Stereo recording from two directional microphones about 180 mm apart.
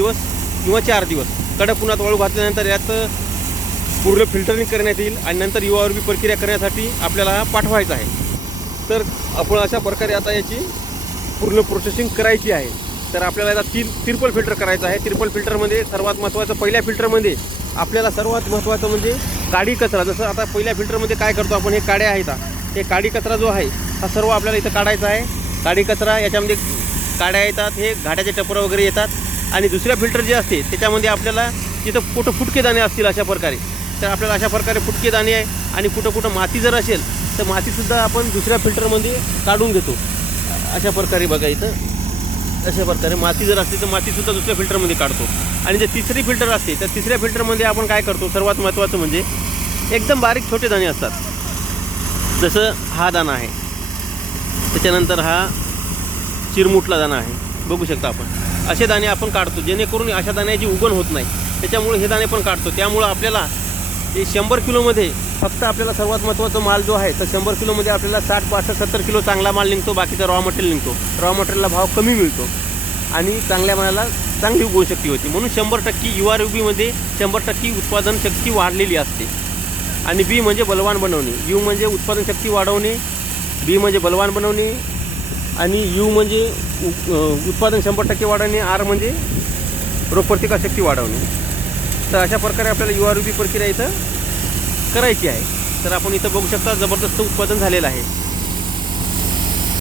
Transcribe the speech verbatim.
दिवस किंवा चार दिवस कडक उन्हात वाळू घातल्यानंतर यात पूर्ण फिल्टरिंग करण्यात येईल आणि नंतर युवावरबी प्रक्रिया करण्यासाठी आपल्याला पाठवायचं आहे। तर आपण अशा प्रकारे आता याची पूर्ण प्रोसेसिंग करायची आहे। तर आपल्याला आता तीन ट्रिपल फिल्टर करायचं आहे। ट्रिपल फिल्टरमध्ये सर्वात महत्त्वाचं पहिल्या फिल्टरमध्ये आपल्याला सर्वात महत्त्वाचं म्हणजे काडी कचरा। जसं आता पहिल्या फिल्टरमध्ये काय करतो आपण, हे काड्या आहेत, हे काडी कचरा जो आहे हा सर्व आपल्याला इथं काढायचा आहे। काडी कचरा याच्यामध्ये काड्या येतात, हे घाट्याचे टपर वगैरे येतात। आणि दुसऱ्या फिल्टर जे असते त्याच्यामध्ये आपल्याला तिथं कुठं फुटके दाणे असतील अशा प्रकारे, तर आपल्याला अशा प्रकारे फुटके दाणे आहे आणि कुठं कुठं माती जर असेल तर मातीसुद्धा आपण दुसऱ्या फिल्टरमध्ये काढून घेतो अशा प्रकारे। बघा इथं अशा प्रकारे माती जर असली तर मातीसुद्धा दुसऱ्या फिल्टरमध्ये काढतो। आणि जे तिसरी फिल्टर असते तर तिसऱ्या फिल्टरमध्ये आपण काय करतो, सर्वात महत्त्वाचं म्हणजे एकदम बारीक छोटे दाणे असतात। जसं हा दाणा आहे, त्याच्यानंतर हा चिरमुटला दाणा आहे, बघू शकता आपण असे दाणे आपण काढतो, जेणेकरून अशा दाण्याची उगवण होत नाही, त्याच्यामुळे हे दाणे पण काढतो। त्यामुळं आपल्याला हे शंभर किलोमध्ये फक्त आपल्याला सर्वात महत्त्वाचा माल जो आहे तर शंभर किलोमध्ये आपल्याला साठ पासष्ट सत्तर किलो चांगला माल निघतो, बाकीचा रॉ मटेरियल निघतो। रॉ मटेरियलला भाव कमी मिळतो आणि चांगल्या मालाला चांगली उगवण शक्ती होती, म्हणून शंभर टक्के यू आर यू बीमध्ये शंभर टक्के उत्पादन शक्ती वाढलेली असते। आणि बी म्हणजे बलवान बनवणे, यू म्हणजे उत्पादन शक्ती वाढवणे, बी म्हणजे बलवान बनवणे आणि यू म्हणजे उत्पादन शंभर टक्के वाढवणे, आर म्हणजे रोगप्रतिकार शक्ती वाढवणे। तर अशा प्रकारे आपल्याला यू आर यू बी प्रक्रिया इथं करायची आहे। तर आपण इथं बघू शकता जबरदस्त उत्पादन झालेलं आहे।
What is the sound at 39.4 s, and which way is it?
Speech, 25° left (ahead or behind).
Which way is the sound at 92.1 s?
10° left (ahead or behind).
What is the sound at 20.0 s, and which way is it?
Speech, 5° left (ahead or behind).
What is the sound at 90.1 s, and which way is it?
Speech, 5° left (ahead or behind).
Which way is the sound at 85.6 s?
25° left (ahead or behind).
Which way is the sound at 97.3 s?
5° left (ahead or behind).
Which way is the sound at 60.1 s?
5° right (ahead or behind).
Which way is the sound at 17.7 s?
25° left (ahead or behind).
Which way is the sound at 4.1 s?
Centre (ahead or behind).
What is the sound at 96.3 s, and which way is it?
Speech, 10° right (ahead or behind).